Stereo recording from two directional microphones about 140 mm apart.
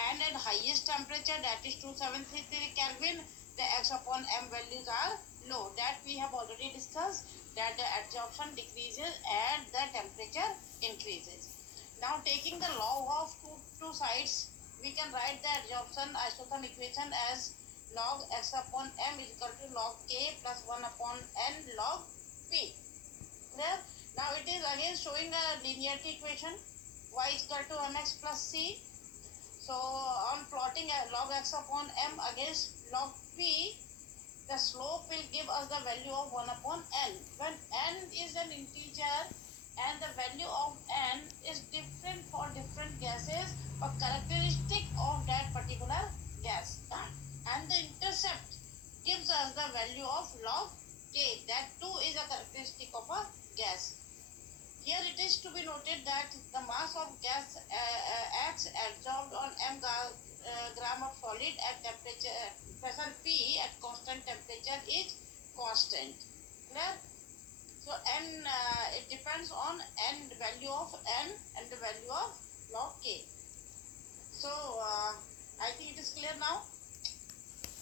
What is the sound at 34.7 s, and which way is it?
Speech, 30° left (ahead or behind).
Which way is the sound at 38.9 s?
25° left (ahead or behind).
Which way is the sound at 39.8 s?
25° left (ahead or behind).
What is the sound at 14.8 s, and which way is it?
A woman's voice, 25° left (ahead or behind).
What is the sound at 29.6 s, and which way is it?
A child's voice, 30° left (ahead or behind).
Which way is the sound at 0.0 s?
20° left (ahead or behind).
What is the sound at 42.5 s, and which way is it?
Snake, 25° left (ahead or behind).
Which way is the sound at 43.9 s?
20° left (ahead or behind).